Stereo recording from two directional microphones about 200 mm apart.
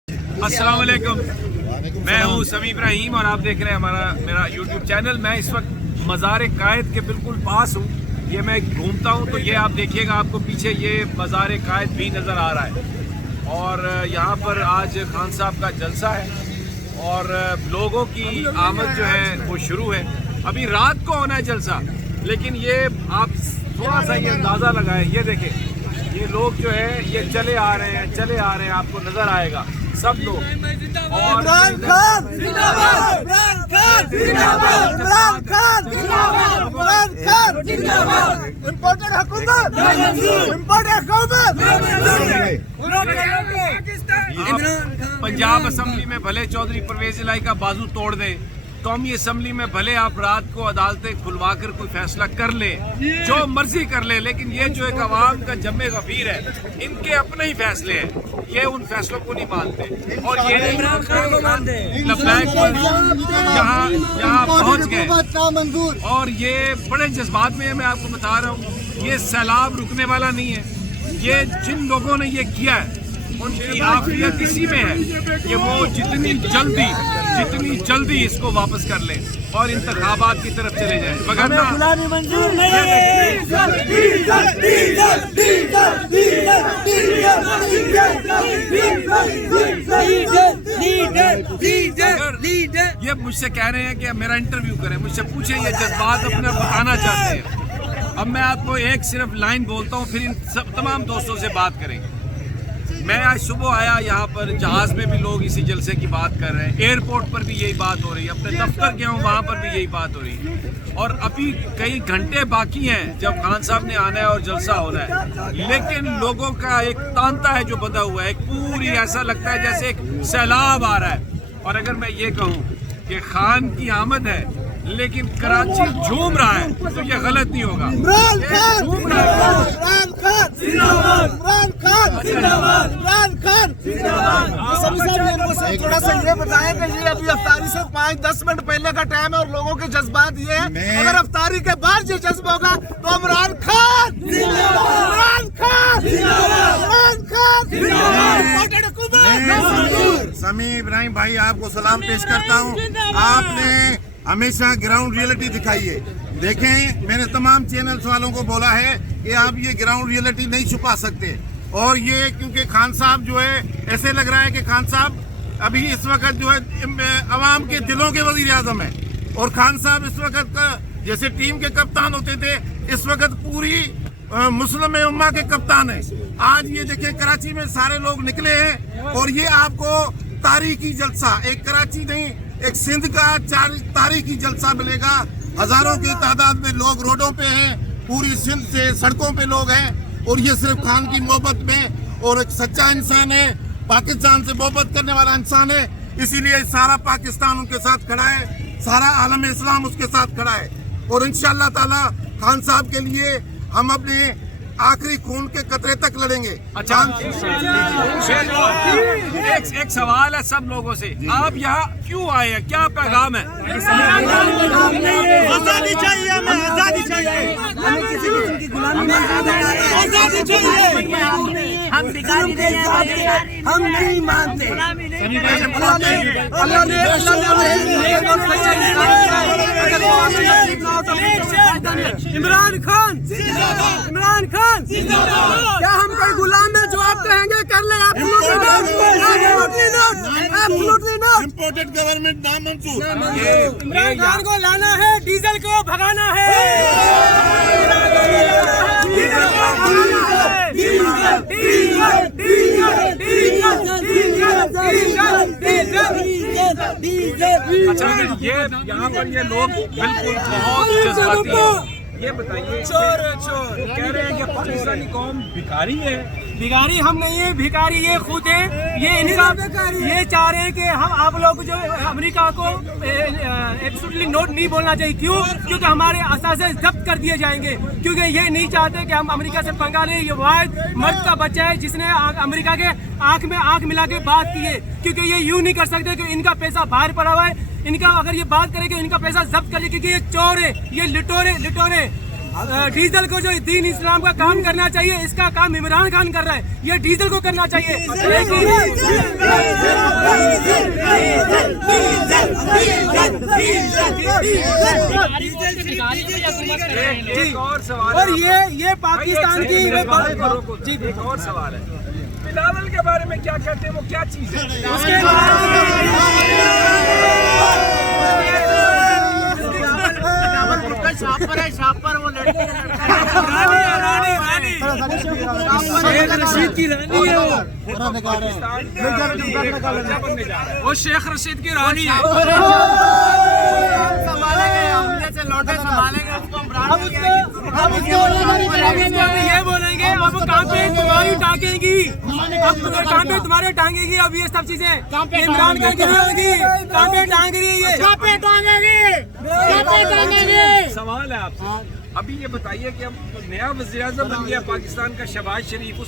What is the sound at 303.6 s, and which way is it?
Speech, 35° left (ahead or behind).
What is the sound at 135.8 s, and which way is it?
Speech, 20° left (ahead or behind).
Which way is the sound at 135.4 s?
30° left (ahead or behind).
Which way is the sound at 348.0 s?
35° right (ahead or behind).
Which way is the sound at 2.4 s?
5° right (ahead or behind).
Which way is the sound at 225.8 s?
15° left (ahead or behind).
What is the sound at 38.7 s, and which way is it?
Speech, 20° left (ahead or behind).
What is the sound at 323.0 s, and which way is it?
Speech, 15° right (ahead or behind).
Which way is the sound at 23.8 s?
30° left (ahead or behind).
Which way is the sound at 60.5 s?
45° left (ahead or behind).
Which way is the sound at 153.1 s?
15° right (ahead or behind).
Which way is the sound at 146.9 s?
15° left (ahead or behind).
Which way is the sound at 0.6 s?
5° right (ahead or behind).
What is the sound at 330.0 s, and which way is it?
Speech, 50° left (ahead or behind).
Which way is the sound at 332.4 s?
10° right (ahead or behind).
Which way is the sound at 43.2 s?
60° right (ahead or behind).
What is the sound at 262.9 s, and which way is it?
Speech, 20° left (ahead or behind).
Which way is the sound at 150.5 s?
15° right (ahead or behind).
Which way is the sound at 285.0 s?
10° right (ahead or behind).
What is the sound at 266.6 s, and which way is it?
Speech, 30° right (ahead or behind).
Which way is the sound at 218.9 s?
10° right (ahead or behind).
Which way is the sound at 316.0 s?
40° left (ahead or behind).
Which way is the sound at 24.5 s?
10° right (ahead or behind).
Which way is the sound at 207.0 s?
25° right (ahead or behind).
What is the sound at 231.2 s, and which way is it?
Speech, 40° right (ahead or behind).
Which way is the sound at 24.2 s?
45° left (ahead or behind).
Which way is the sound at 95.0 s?
Centre (ahead or behind).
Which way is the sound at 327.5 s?
25° right (ahead or behind).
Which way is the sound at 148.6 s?
30° left (ahead or behind).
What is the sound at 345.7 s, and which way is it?
Speech, 25° right (ahead or behind).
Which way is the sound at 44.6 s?
55° right (ahead or behind).